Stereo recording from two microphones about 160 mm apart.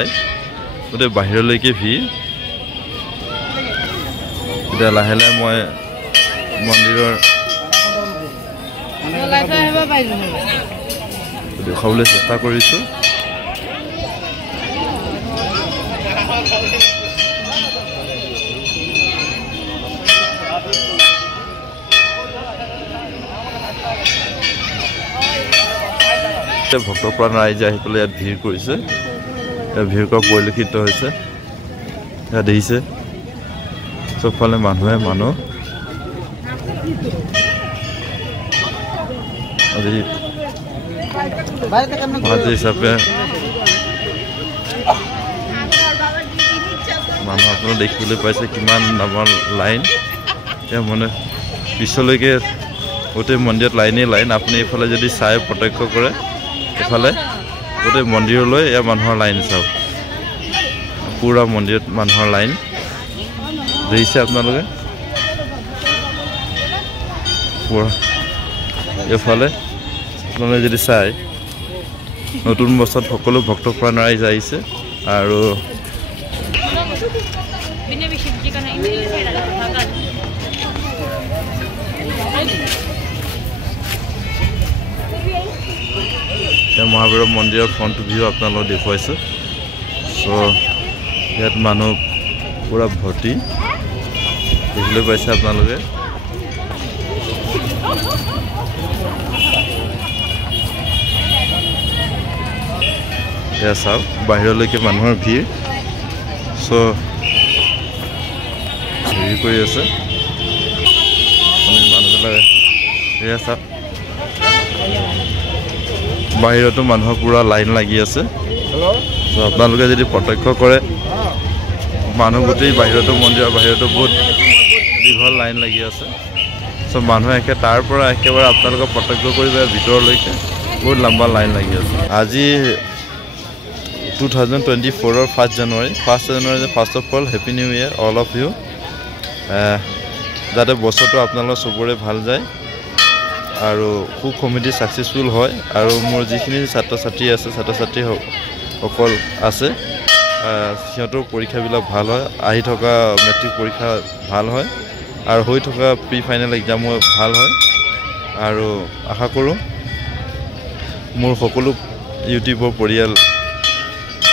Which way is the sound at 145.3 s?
5° left (ahead or behind).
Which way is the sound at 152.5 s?
Centre (ahead or behind).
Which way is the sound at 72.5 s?
15° left (ahead or behind).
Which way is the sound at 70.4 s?
15° right (ahead or behind).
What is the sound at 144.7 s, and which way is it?
Speech, 10° right (ahead or behind).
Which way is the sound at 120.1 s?
Centre (ahead or behind).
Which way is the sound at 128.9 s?
10° left (ahead or behind).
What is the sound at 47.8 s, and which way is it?
Speech, 5° left (ahead or behind).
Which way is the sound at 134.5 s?
5° right (ahead or behind).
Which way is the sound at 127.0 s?
5° left (ahead or behind).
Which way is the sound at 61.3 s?
10° left (ahead or behind).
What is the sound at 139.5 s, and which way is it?
Speech, 5° right (ahead or behind).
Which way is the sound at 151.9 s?
10° left (ahead or behind).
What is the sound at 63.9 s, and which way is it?
Speech, 15° left (ahead or behind).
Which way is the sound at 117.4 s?
10° left (ahead or behind).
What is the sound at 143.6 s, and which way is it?
Speech, 5° left (ahead or behind).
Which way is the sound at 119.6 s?
10° right (ahead or behind).